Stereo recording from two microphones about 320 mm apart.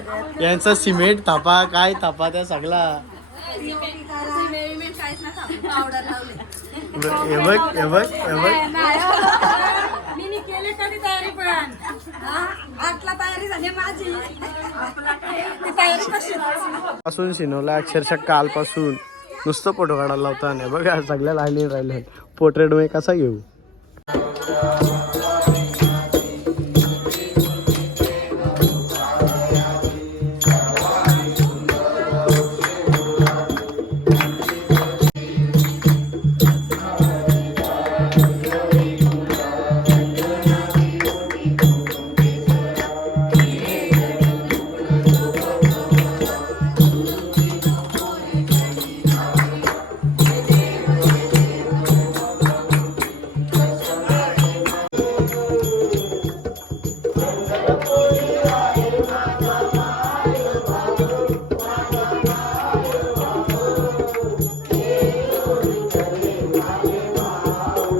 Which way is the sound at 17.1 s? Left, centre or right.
Centre.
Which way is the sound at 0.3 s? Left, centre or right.
Centre.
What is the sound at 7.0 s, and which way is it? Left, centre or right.
Speech, centre.